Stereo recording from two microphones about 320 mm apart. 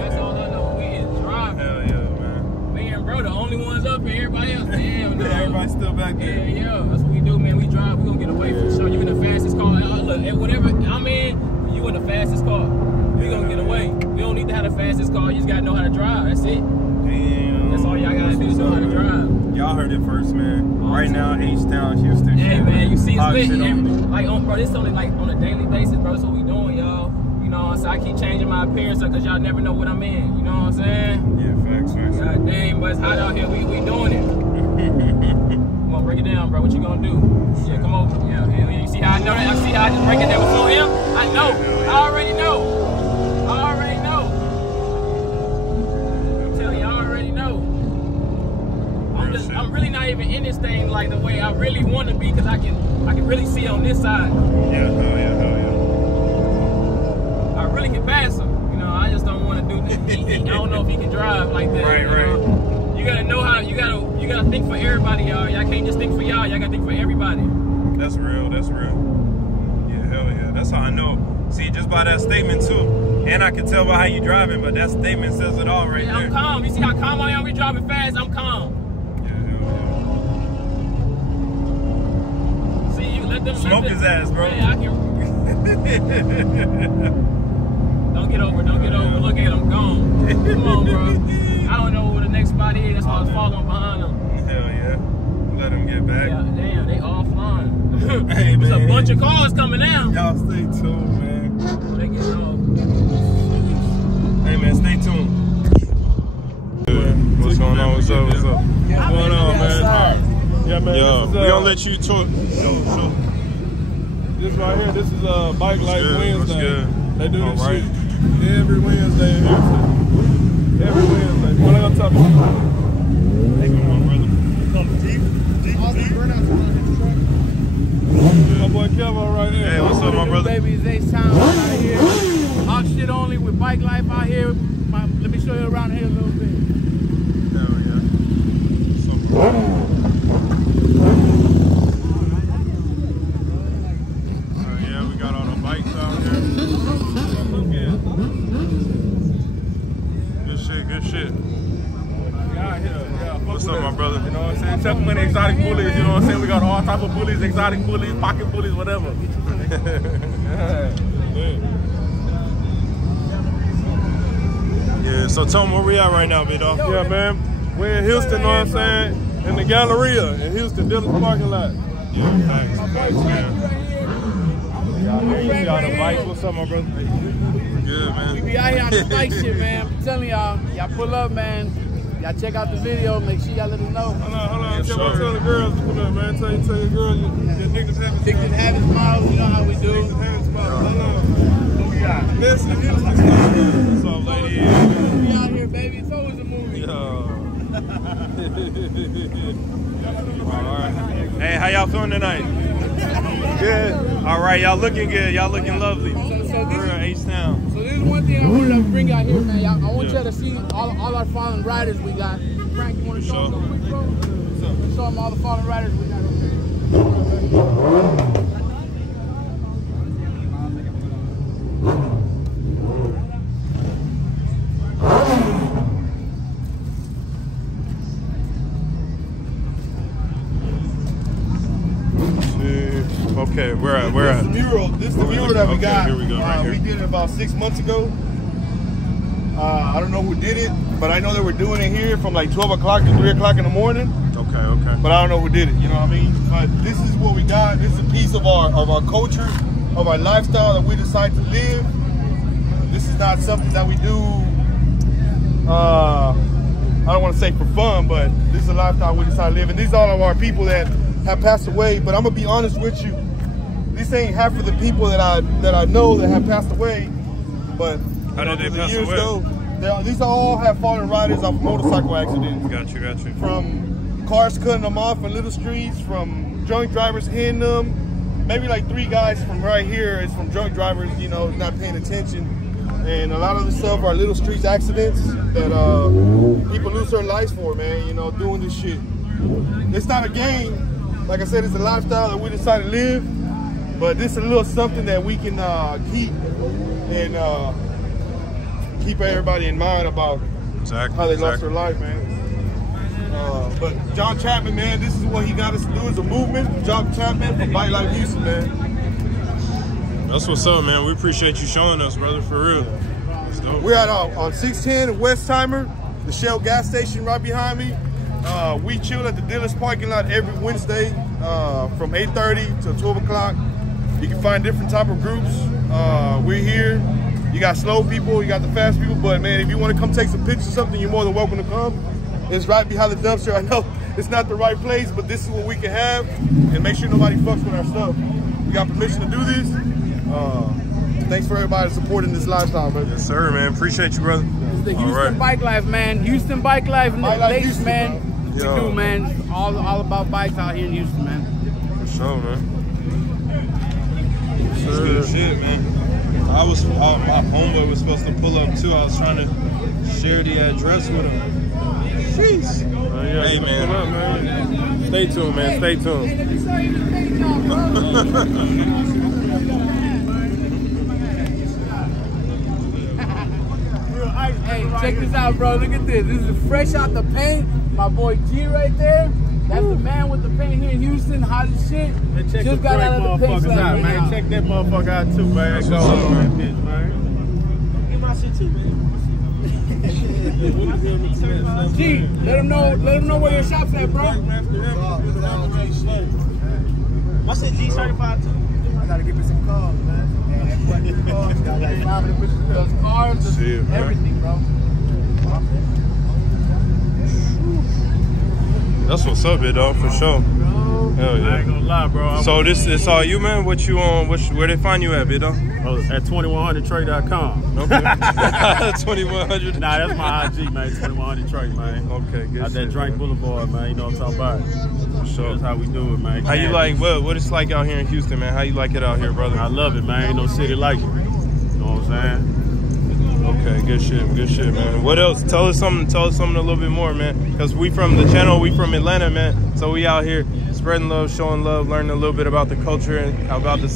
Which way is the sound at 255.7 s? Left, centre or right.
Centre.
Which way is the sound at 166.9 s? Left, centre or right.
Centre.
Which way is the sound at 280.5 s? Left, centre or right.
Centre.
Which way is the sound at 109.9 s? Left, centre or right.
Right.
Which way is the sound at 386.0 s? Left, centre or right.
Centre.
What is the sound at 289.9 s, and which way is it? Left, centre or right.
Speech, centre.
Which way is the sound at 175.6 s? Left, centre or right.
Centre.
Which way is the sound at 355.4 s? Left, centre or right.
Right.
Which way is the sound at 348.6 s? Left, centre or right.
Centre.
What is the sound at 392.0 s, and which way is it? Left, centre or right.
Speech, centre.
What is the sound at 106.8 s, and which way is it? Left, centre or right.
Vehicle, centre.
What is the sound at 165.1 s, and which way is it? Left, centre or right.
Speech, centre.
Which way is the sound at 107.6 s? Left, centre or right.
Centre.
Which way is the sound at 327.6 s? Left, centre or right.
Centre.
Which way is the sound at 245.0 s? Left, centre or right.
Centre.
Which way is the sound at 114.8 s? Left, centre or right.
Centre.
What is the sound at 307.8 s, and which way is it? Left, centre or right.
Speech, centre.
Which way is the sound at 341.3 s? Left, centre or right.
Centre.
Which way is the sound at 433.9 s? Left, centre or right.
Centre.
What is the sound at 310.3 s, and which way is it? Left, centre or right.
Speech, centre.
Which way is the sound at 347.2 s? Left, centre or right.
Centre.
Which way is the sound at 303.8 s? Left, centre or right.
Centre.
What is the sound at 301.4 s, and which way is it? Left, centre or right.
Speech, centre.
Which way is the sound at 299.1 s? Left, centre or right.
Centre.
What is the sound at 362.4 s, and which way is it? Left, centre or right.
Speech, right.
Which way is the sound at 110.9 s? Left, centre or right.
Centre.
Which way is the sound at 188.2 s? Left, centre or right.
Right.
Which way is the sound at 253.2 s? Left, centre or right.
Centre.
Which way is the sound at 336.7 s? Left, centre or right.
Centre.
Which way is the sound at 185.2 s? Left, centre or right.
Centre.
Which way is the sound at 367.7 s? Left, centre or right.
Centre.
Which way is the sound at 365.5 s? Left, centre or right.
Centre.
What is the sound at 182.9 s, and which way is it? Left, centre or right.
Speech, centre.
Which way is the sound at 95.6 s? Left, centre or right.
Right.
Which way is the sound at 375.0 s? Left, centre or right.
Centre.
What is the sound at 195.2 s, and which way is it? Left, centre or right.
Music, right.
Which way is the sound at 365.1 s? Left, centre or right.
Centre.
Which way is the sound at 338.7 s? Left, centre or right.
Centre.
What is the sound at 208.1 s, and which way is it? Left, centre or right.
Speech, right.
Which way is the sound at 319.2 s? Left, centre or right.
Centre.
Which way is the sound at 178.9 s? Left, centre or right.
Centre.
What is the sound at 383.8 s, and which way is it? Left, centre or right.
Speech, centre.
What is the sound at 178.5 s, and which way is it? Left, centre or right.
Speech, right.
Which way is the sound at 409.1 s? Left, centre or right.
Centre.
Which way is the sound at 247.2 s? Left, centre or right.
Centre.